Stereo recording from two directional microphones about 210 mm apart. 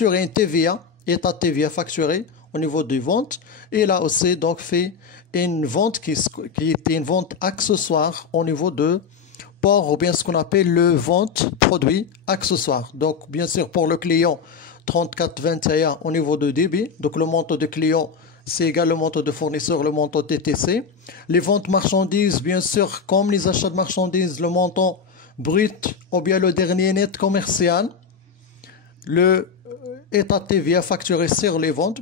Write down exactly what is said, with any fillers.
sur une T V A, état T V A facturé au niveau des ventes. Et il a aussi donc fait une vente qui, qui était une vente accessoire au niveau de port, ou bien ce qu'on appelle le vente produit accessoire. Donc bien sûr pour le client trente-quatre vingt et un au niveau de débit, donc le montant de client c'est égal le montant de fournisseur, le montant T T C. Les ventes marchandises, bien sûr, comme les achats de marchandises, le montant brut ou bien le dernier net commercial, le état T V A facturé sur les ventes.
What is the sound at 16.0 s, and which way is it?
Speech, 40° left (ahead or behind).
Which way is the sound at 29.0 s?
45° left (ahead or behind).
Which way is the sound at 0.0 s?
40° left (ahead or behind).